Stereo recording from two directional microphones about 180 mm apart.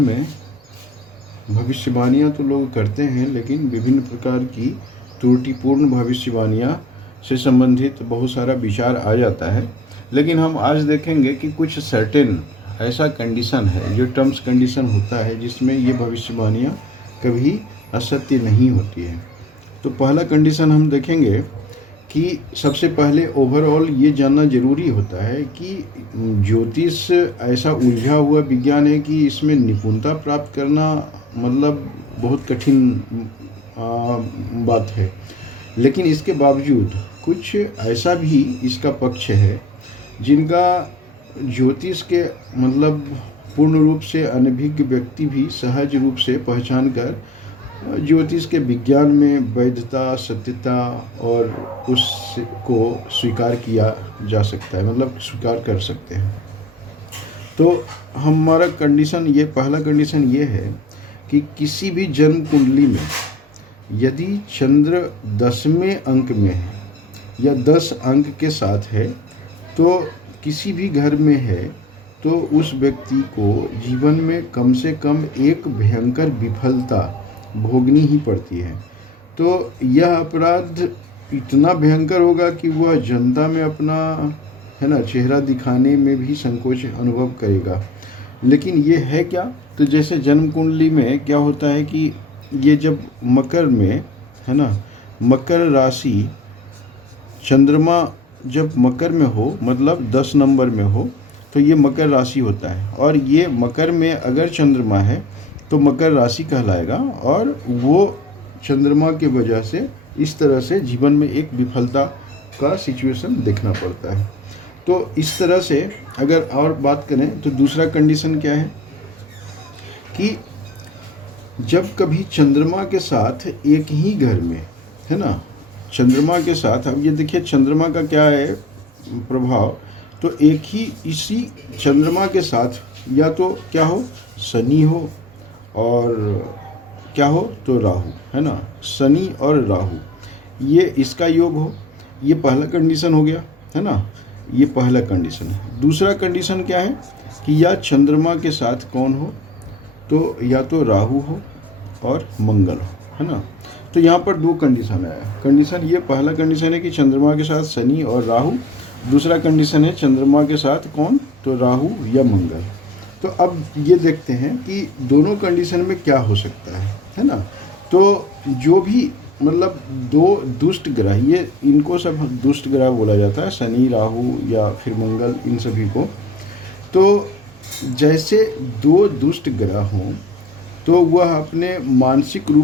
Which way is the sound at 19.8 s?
40° left (ahead or behind).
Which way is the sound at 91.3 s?
35° left (ahead or behind).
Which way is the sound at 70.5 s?
50° left (ahead or behind).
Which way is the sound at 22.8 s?
45° left (ahead or behind).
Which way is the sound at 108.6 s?
55° left (ahead or behind).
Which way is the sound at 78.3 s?
50° left (ahead or behind).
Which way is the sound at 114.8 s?
45° left (ahead or behind).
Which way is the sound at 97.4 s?
40° left (ahead or behind).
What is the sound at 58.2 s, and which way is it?
A man's voice, 40° left (ahead or behind).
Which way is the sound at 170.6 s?
50° left (ahead or behind).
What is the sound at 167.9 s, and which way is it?
Speech, 50° left (ahead or behind).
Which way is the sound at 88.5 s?
50° left (ahead or behind).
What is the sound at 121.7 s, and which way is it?
Speech, 50° left (ahead or behind).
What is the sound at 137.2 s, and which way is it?
Speech, 40° left (ahead or behind).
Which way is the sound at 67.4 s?
50° left (ahead or behind).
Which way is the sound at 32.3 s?
40° left (ahead or behind).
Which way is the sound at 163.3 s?
45° left (ahead or behind).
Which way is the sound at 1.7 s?
40° left (ahead or behind).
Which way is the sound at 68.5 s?
50° left (ahead or behind).